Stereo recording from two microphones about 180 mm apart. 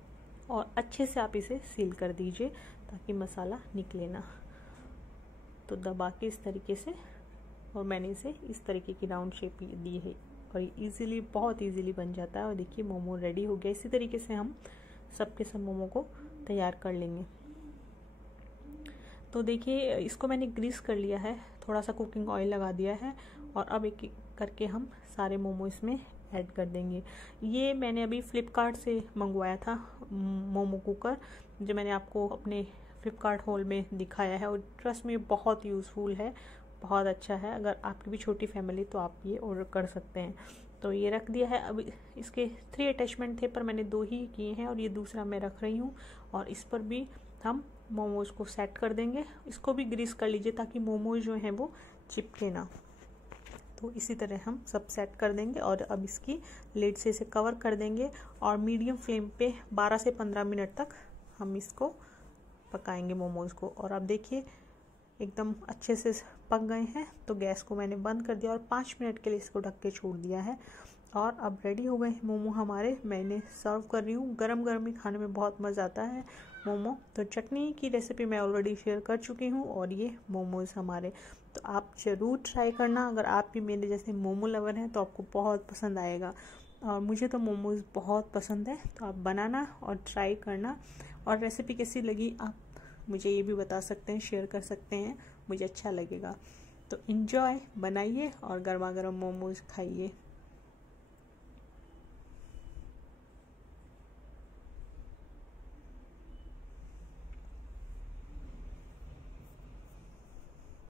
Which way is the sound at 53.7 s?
5° left (ahead or behind).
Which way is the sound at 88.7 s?
5° left (ahead or behind).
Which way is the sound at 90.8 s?
Centre (ahead or behind).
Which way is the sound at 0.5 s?
5° left (ahead or behind).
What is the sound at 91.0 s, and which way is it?
A woman's voice, 15° left (ahead or behind).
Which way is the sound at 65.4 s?
10° left (ahead or behind).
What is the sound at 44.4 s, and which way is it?
A woman's voice, 5° left (ahead or behind).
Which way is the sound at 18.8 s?
10° left (ahead or behind).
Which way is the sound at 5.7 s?
10° left (ahead or behind).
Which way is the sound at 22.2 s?
Centre (ahead or behind).